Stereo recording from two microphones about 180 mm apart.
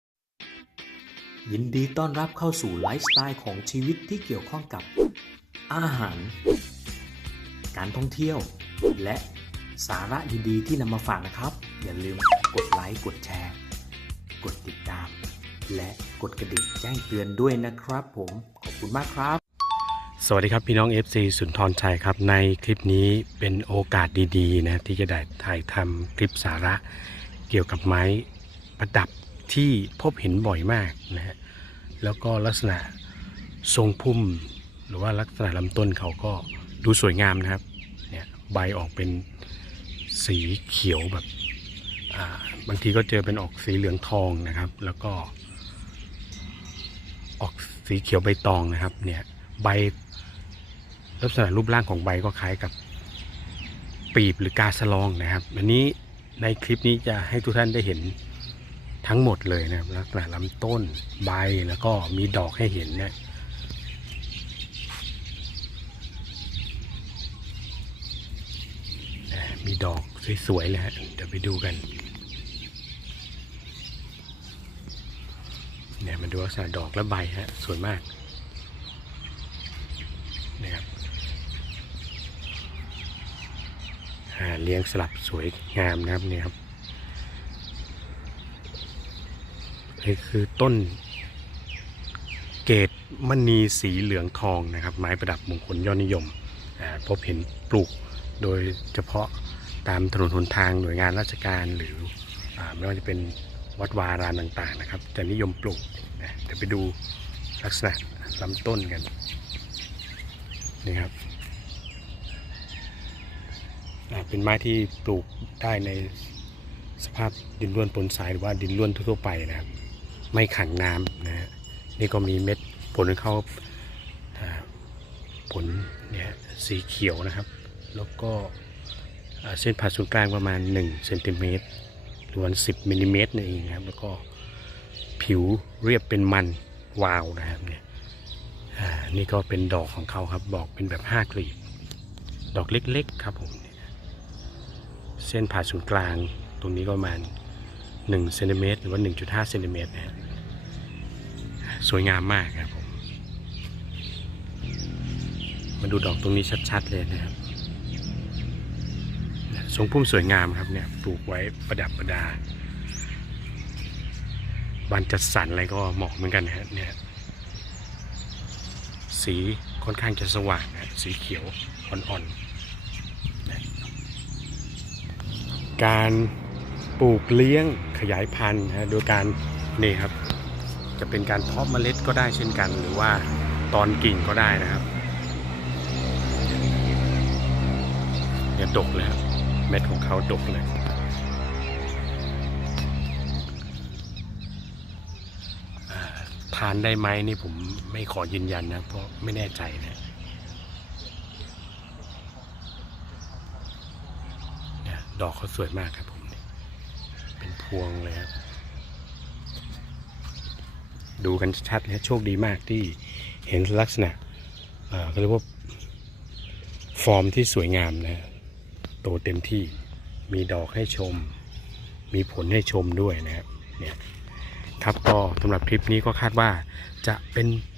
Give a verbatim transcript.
ยินดีต้อนรับเข้าสู่ไลฟ์สไตล์ของชีวิตที่เกี่ยวข้องกับอาหารการท่องเที่ยวและสาระดีๆที่นำมาฝากนะครับอย่าลืมกดไลค์กดแชร์กดติดตามและกดกระดิ่งแจ้งเตือนด้วยนะครับผมขอบคุณมากครับสวัสดีครับพี่น้อง เอฟ ซี สุนทรชัยครับในคลิปนี้เป็นโอกาสดีๆนะที่จะได้ถ่ายทำคลิปสาระเกี่ยวกับไม้ประดับที่พบเห็นบ่อยมากนะฮะแล้วก็ลักษณะทรงพุ่มหรือว่าลักษณะลำต้นเขาก็ดูสวยงามนะครับเนี่ยใบออกเป็นสีเขียวแบบอ่าบางทีก็เจอเป็นออกสีเหลืองทองนะครับแล้วก็ออกสีเขียวใบตองนะครับเนี่ยใบลักษณะรูปร่างของใบก็คล้ายกับปีบหรือกาสะลองนะครับอันนี้ในคลิปนี้จะให้ทุกท่านได้เห็นทั้งหมดเลยนะครับลักษณะลำต้นใบแล้วก็มีดอกให้เห็นเนี่ยมีดอกสวยๆเลยฮะเดี๋ยวไปดูกันเนี่ยมาดูลักษณะดอกและใบฮะสวยมากนะครับเลี้ยงสลับสวยงามนะครับเนี่ยครับนี่คือต้นเกตมณีสีเหลืองทองนะครับไม้ประดับมงคลยอดนิยมพบเห็นปลูกโดยเฉพาะตามถนนหนทางหน่วยงานราชการหรือไม่ว่าจะเป็นวัดวารามต่างๆนะครับจะนิยมปลูกนะเดี๋ยวไปดูลักษณะลำต้นกันนี่ครับเป็นไม้ที่ปลูกได้ในสภาพดินร่วนปนทรายหรือว่าดินร่วนทั่วไปนะครับไม่ขังน้ำนะฮะนี่ก็มีเม็ดผลเข้าผลเนี่ยสีเขียวนะครับแล้วก็เส้นผ่าศูนย์กลางประมาณหนึ่งเซนติเมตรหรือว่าสิบมิลลิเมตรนี่เองครับแล้วก็ผิวเรียบเป็นมันวาวนะครับเนี่ยนี่ก็เป็นดอกของเขาครับบอกเป็นแบบห้ากลีบดอกเล็กๆครับผมเส้นผ่าศูนย์กลางตรงนี้ก็ประมาณหนึ่งเซนติเมตรหรือว่า หนึ่งจุดห้า เซนติเมตรนะสวยงามมากครับผมมาดูดอกตรงนี้ชัดๆเลยนะครับทรงพุ่มสวยงามครับเนี่ยปลูกไว้ประดับประดาบานจัดสรรอะไรก็เหมาะเหมือนกันนะฮะเนี่ยสีค่อนข้างจะสว่างนะสีเขียวอ่อนๆนะการปลูกเลี้ยงขยายพันธุ์นะโดยการนี่ครับจะเป็นการเพาะเมล็ดก็ได้เช่นกันหรือว่าตอนกิ่งก็ได้นะครับเนี่ยดกเลยครับเม็ดของเขาดกเลยทานได้ไหมนี่ผมไม่ขอยืนยันนะเพราะไม่แน่ใจนะเนี่ยดอกเขาสวยมากครับผมเป็นพวงเลยครับดูกันชัดเลยโชคดีมากที่เห็นลักษณะเขาเรียกว่าฟอร์มที่สวยงามนะโตเต็มที่มีดอกให้ชมมีผลให้ชมด้วยนะครับเนี่ยครับก็สำหรับคลิปนี้ก็คาดว่าจะเป็น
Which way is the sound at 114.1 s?
15° left (ahead or behind).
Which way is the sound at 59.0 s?
15° left (ahead or behind).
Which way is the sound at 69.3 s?
20° left (ahead or behind).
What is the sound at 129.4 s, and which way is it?
Speech, 10° left (ahead or behind).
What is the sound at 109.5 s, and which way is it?
Bird, 80° left.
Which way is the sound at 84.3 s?
5° left (ahead or behind).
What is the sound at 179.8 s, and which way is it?
Speech, 5° left (ahead or behind).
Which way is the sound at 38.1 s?
5° left (ahead or behind).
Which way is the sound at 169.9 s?
5° left (ahead or behind).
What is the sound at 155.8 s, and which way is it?
Speech, 5° left (ahead or behind).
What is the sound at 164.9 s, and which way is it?
Speech, 15° left (ahead or behind).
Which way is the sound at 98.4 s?
15° left (ahead or behind).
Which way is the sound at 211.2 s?
10° left (ahead or behind).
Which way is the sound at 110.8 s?
15° left (ahead or behind).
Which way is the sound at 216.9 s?
10° left (ahead or behind).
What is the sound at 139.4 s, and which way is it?
Speech, 5° left (ahead or behind).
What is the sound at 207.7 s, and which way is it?
Speech, 20° right (ahead or behind).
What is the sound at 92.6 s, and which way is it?
Speech, 10° left (ahead or behind).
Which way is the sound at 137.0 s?
10° left (ahead or behind).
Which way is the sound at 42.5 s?
5° left (ahead or behind).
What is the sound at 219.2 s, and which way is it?
Speech, 10° left (ahead or behind).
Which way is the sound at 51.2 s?
5° left (ahead or behind).